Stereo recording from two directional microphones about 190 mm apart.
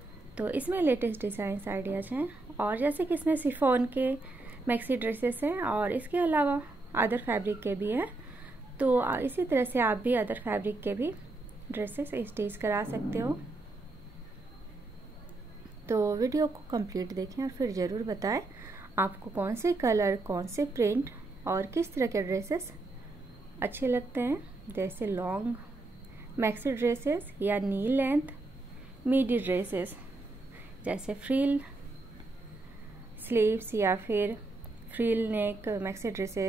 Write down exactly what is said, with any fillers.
तो इसमें latest designs ideas हैं, और जैसे कि इसमें शिफॉन के मैक्सी ड्रेसेस हैं और इसके अलावा अदर फैब्रिक के भी हैं। तो इसी तरह से आप भी अदर फैब्रिक के भी ड्रेसेस स्टिच करा सकते हो। तो वीडियो को कंप्लीट देखें और फिर ज़रूर बताएं आपको कौन से कलर, कौन से प्रिंट और किस तरह के ड्रेसेस अच्छे लगते हैं, जैसे लॉन्ग मैक्सी ड्रेसेस या नी लेंथ मिडी ड्रेसेस, जैसे फ्रिल स्लीव्स या फिर फ्रिल नेक मैक्सी ड्रेसेस।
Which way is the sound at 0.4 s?
10° right (ahead or behind).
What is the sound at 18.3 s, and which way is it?
A woman's voice, 15° right (ahead or behind).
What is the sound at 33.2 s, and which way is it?
A woman's voice, 10° right (ahead or behind).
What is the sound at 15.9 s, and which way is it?
Speech, 15° right (ahead or behind).